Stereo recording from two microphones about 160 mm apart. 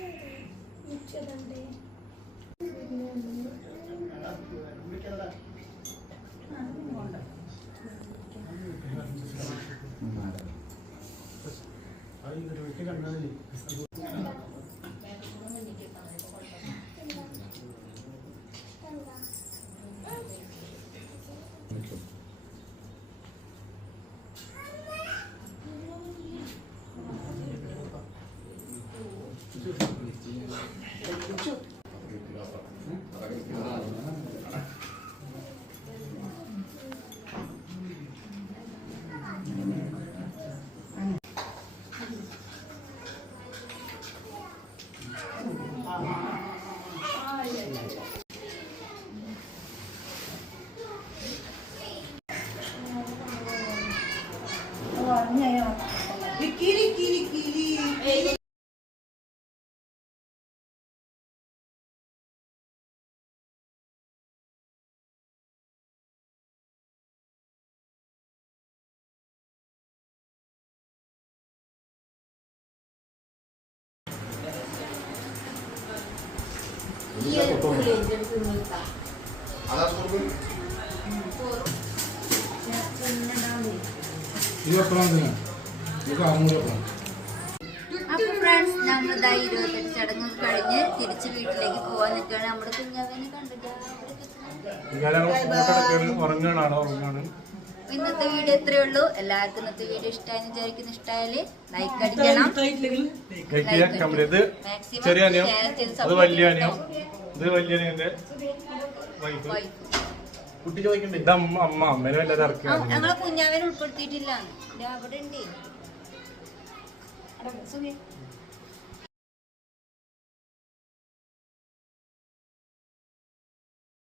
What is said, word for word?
മുച്ചതുണ്ട്. Kiri kiri kiri. Iya boleh jadi pemerintah. Ada turun. Ya punya nami. Iya pulang ni. അപ്പൊ friends നമ്മളിതാ ഇരുപത്തെട്ട് ചടങ്ങ് കഴിഞ്ഞ് തിരിച്ച് വീട്ടിലേക്ക് പോവാൻ നിൽക്കുകയാണ്. നമ്മുടെ കുഞ്ഞാവിനെ കണ്ടിട്ട് ഇന്നത്തെ വീഡിയോ ഇത്രയേ ഉള്ളൂ. എല്ലാവർക്കും ഇന്നത്തെ വീഡിയോ ഇഷ്ടമായി വിചാരിക്കുന്ന ഇഷ്ടമായാല് ലൈക്ക് അടിക്കണം, ഞങ്ങളെ കുഞ്ഞാവിനെ ഉൾപ്പെടുത്തിയിട്ടില്ല. അവിടെ ഉണ്ട്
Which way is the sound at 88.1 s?
15° left (ahead or behind).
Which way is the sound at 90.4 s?
20° left (ahead or behind).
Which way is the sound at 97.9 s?
20° left (ahead or behind).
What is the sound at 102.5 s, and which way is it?
A woman's voice, 5° right (ahead or behind).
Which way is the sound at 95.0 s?
20° right (ahead or behind).